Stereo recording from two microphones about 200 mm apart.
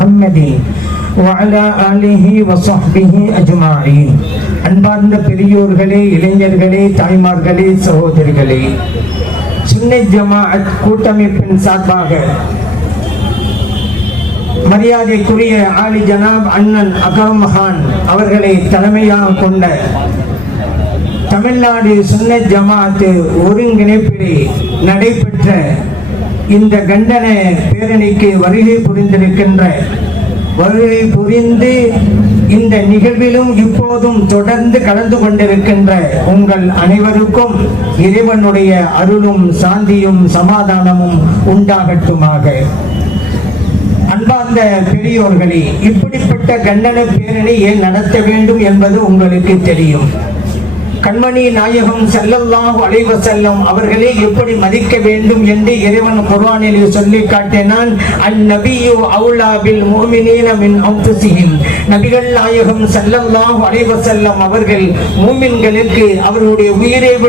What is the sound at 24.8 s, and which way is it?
A man's voice, 45° left (ahead or behind).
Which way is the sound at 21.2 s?
45° left (ahead or behind).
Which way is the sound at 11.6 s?
45° left (ahead or behind).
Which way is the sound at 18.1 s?
45° left (ahead or behind).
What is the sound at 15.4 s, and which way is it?
A man's voice, 45° left (ahead or behind).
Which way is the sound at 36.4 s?
45° left (ahead or behind).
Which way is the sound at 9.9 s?
45° left (ahead or behind).